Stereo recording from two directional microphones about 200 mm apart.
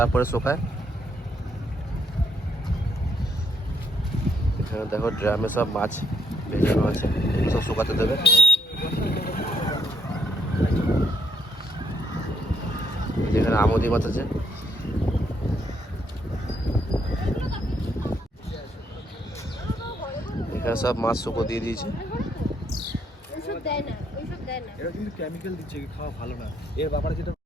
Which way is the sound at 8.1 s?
55° left (ahead or behind).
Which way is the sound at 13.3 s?
10° left (ahead or behind).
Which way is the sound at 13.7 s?
10° left (ahead or behind).